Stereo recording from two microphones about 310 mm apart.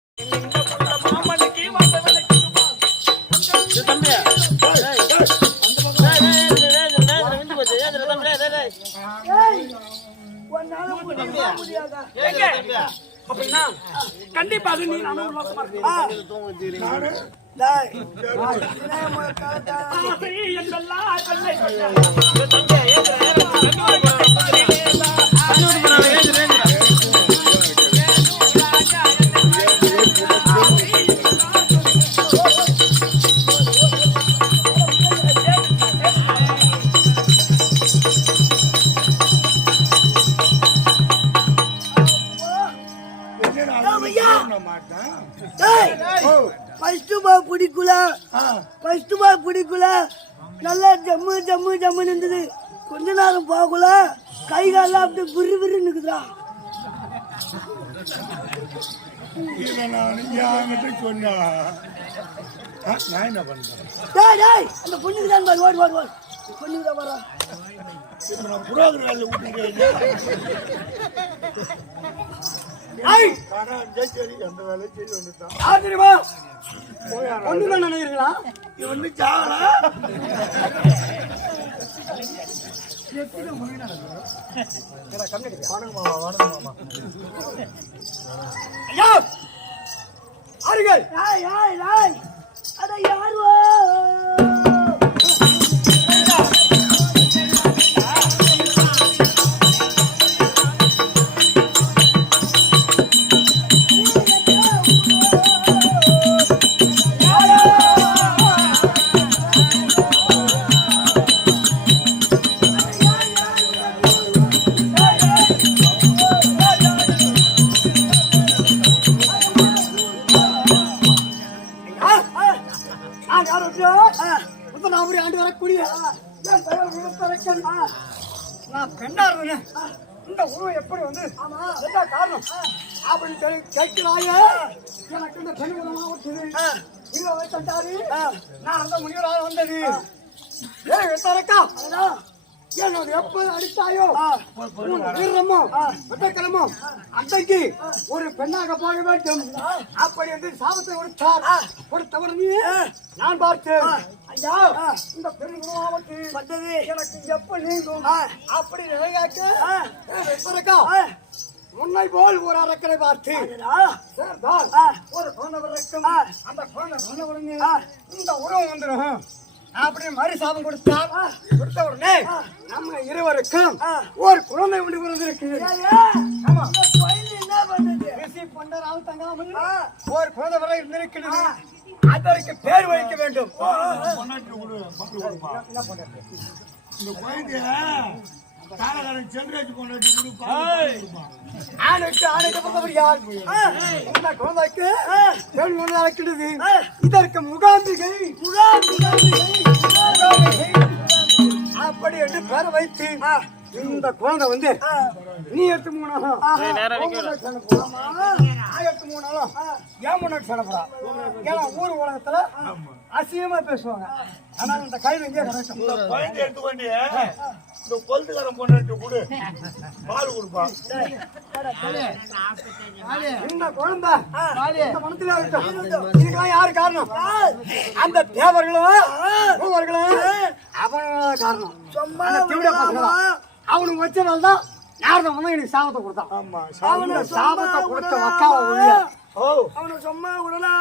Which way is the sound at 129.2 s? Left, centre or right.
Centre.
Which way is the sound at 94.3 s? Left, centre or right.
Centre.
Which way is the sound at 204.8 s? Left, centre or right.
Centre.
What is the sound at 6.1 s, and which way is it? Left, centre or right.
Music, centre.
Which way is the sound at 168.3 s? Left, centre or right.
Centre.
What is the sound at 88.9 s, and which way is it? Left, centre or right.
Livestock, centre.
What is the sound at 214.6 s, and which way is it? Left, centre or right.
Speech, centre.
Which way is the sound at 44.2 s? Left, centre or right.
Centre.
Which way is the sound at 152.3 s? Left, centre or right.
Centre.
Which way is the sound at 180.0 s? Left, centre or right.
Centre.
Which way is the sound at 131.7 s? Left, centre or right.
Centre.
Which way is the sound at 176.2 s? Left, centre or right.
Centre.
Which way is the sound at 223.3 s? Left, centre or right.
Centre.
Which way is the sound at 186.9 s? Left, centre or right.
Centre.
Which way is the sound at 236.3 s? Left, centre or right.
Centre.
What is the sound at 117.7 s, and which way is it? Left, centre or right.
Music, centre.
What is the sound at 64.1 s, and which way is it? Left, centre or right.
A man's voice, centre.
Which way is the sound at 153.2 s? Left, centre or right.
Centre.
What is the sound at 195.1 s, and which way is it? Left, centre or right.
A man's voice, centre.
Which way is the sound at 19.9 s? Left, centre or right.
Centre.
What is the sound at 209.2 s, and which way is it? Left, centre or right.
Speech, centre.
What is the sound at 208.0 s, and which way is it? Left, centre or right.
Speech, centre.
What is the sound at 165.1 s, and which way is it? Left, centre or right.
A woman's voice, centre.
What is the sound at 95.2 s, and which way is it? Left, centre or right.
Music, centre.